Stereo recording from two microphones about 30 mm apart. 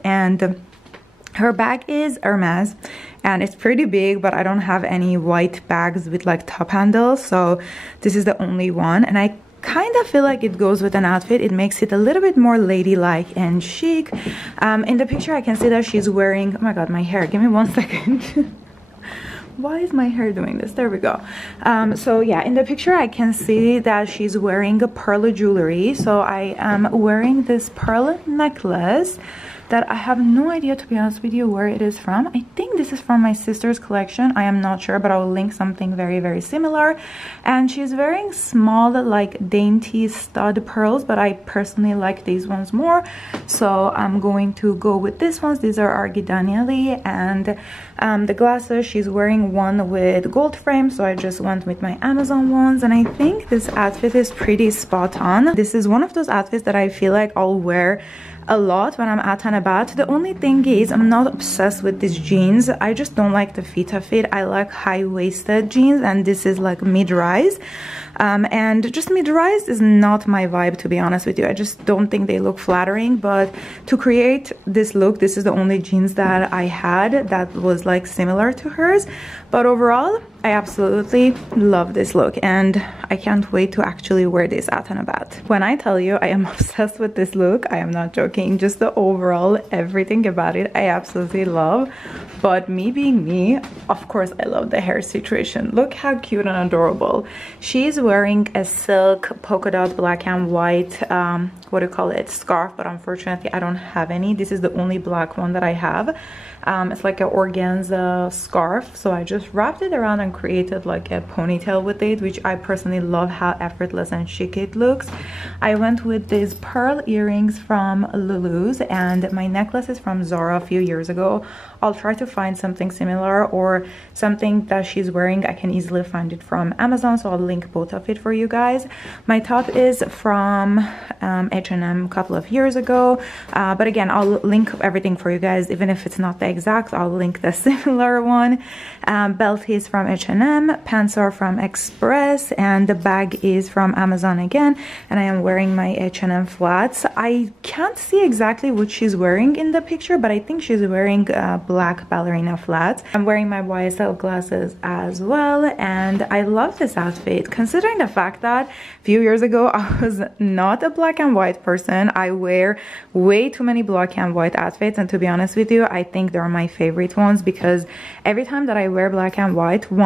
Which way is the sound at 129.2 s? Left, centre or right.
Centre.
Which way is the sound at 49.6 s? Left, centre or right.
Right.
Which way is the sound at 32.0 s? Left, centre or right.
Right.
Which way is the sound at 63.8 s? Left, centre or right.
Right.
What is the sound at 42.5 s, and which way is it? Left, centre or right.
A woman's voice, right.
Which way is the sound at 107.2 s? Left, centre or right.
Centre.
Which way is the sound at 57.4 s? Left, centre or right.
Right.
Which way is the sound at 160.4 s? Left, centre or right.
Right.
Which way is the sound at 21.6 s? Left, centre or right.
Centre.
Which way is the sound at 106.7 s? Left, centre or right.
Right.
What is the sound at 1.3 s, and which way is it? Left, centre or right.
A woman's voice, centre.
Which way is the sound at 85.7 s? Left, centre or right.
Right.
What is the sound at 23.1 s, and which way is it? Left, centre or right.
Speech, centre.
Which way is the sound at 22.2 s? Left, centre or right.
Centre.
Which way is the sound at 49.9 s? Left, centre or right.
Right.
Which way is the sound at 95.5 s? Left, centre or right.
Centre.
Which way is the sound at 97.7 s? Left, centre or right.
Right.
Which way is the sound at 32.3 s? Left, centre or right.
Right.